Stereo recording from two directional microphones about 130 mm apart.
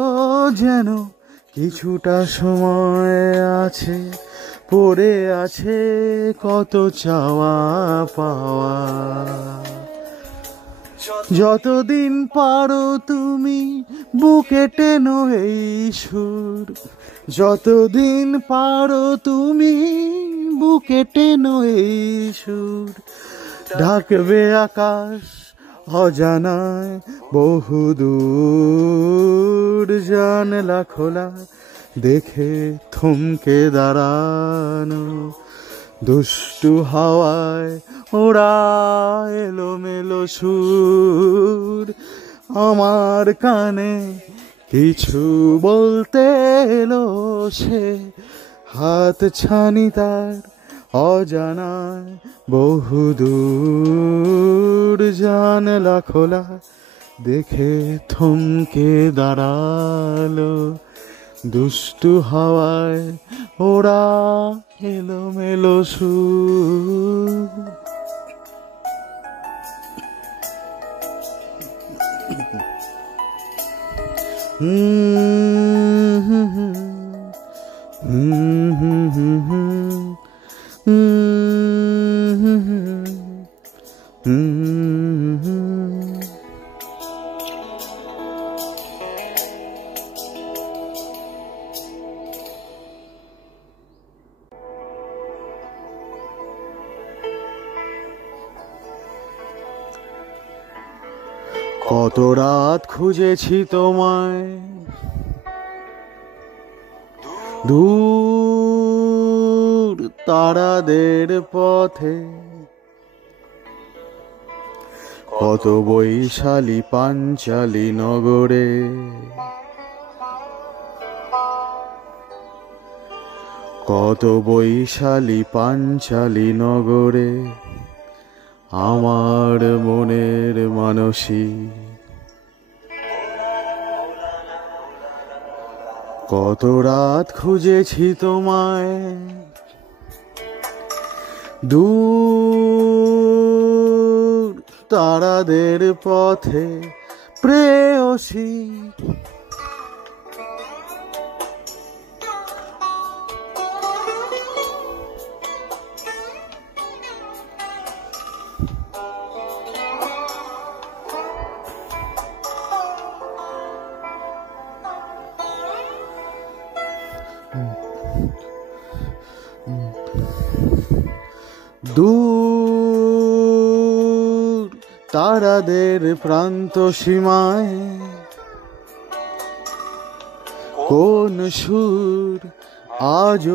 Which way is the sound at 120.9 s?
30° left (ahead or behind).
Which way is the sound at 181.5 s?
40° right (ahead or behind).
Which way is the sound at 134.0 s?
90° left.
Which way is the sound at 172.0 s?
20° right (ahead or behind).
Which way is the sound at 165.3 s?
55° left (ahead or behind).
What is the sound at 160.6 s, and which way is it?
Music, 20° left (ahead or behind).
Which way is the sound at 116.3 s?
50° right (ahead or behind).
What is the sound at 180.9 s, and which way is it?
Music, 25° right (ahead or behind).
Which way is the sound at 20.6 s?
45° right (ahead or behind).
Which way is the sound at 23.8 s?
25° right (ahead or behind).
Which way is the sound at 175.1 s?
40° right (ahead or behind).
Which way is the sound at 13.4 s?
30° right (ahead or behind).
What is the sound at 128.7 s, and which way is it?
Mantra, 45° right (ahead or behind).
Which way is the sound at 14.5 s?
20° right (ahead or behind).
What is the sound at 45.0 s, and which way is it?
Music, 25° right (ahead or behind).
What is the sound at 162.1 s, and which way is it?
Music, 55° left (ahead or behind).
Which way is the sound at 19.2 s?
30° right (ahead or behind).